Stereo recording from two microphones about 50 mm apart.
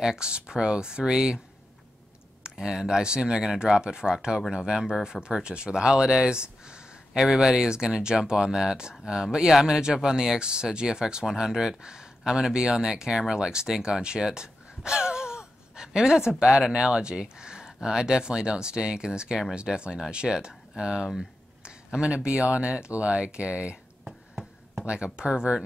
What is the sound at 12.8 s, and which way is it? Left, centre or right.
Speech, centre.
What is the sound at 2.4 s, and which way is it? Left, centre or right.
Speech, centre.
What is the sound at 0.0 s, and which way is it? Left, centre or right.
Speech, centre.